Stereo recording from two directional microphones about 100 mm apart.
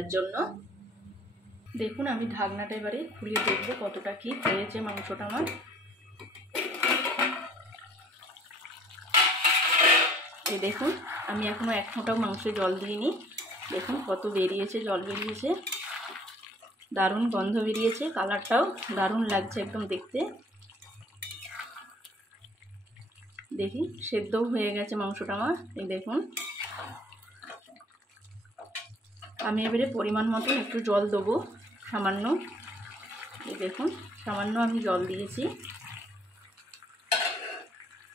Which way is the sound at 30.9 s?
20° right (ahead or behind).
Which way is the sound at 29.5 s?
20° right (ahead or behind).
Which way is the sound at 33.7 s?
5° right (ahead or behind).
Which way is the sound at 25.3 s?
15° right (ahead or behind).